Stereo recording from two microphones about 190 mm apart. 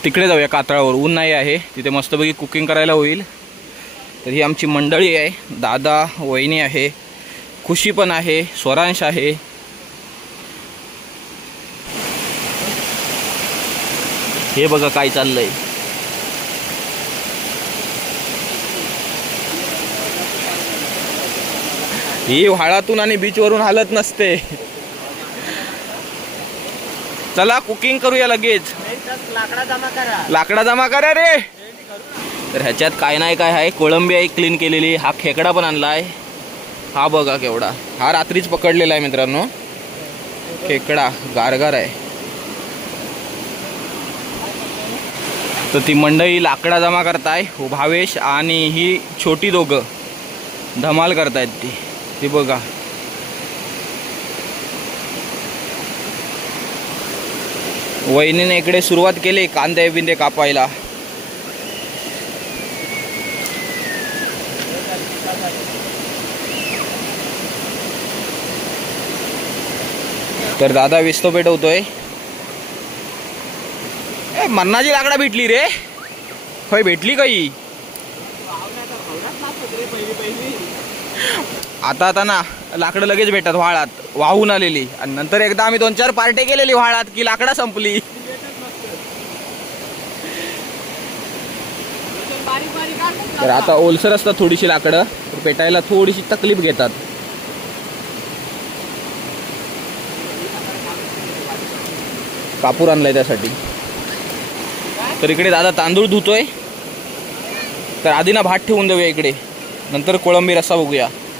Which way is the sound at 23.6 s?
5° right (ahead or behind).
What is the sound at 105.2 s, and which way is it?
Speech, 5° right (ahead or behind).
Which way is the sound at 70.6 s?
Centre (ahead or behind).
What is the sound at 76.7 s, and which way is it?
A man's voice, 10° left (ahead or behind).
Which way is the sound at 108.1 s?
5° right (ahead or behind).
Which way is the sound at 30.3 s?
Centre (ahead or behind).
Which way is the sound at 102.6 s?
20° right (ahead or behind).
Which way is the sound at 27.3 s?
Centre (ahead or behind).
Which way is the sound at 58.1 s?
Centre (ahead or behind).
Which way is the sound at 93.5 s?
25° right (ahead or behind).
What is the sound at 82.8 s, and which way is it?
A man's voice, 15° right (ahead or behind).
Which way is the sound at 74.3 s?
5° right (ahead or behind).